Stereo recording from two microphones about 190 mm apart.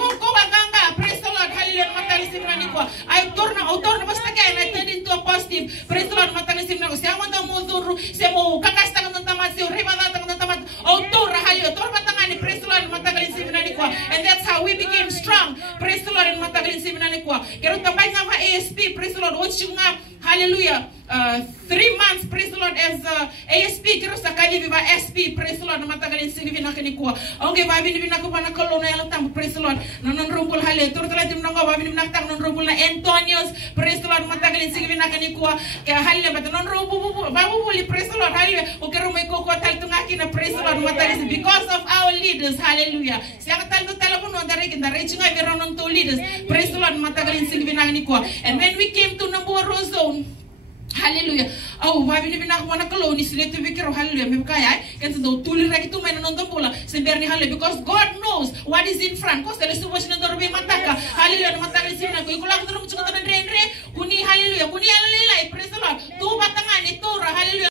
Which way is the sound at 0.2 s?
60° left (ahead or behind).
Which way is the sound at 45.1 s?
55° left (ahead or behind).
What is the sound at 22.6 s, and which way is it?
A woman's voice, 60° left (ahead or behind).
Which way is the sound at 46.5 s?
60° left (ahead or behind).